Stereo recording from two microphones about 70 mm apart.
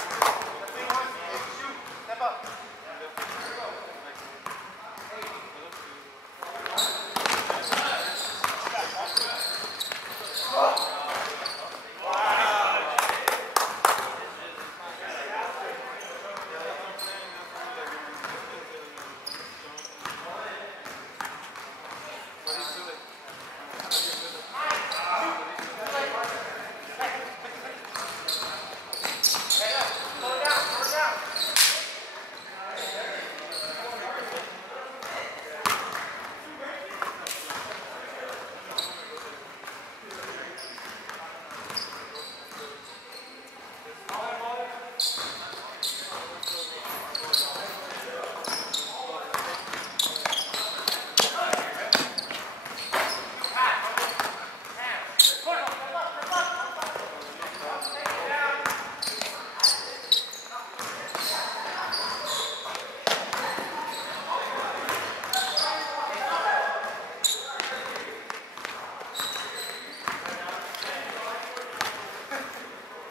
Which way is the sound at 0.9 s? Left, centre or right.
Right.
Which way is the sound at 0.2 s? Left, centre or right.
Centre.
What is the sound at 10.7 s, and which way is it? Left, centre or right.
Basketball bounce, centre.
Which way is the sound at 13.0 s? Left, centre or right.
Centre.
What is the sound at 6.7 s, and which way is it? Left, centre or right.
Basketball bounce, centre.